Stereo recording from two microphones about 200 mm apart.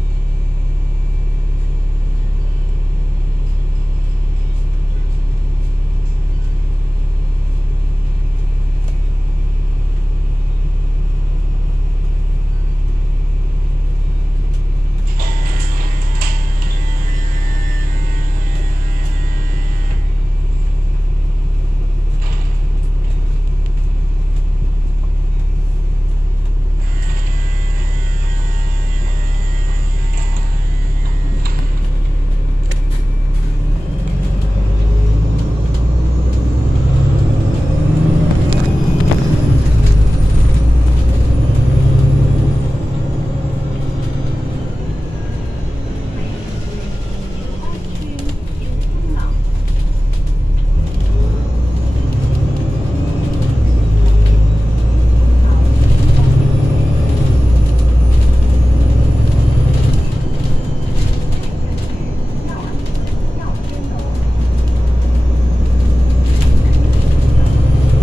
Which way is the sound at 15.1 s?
45° right (ahead or behind).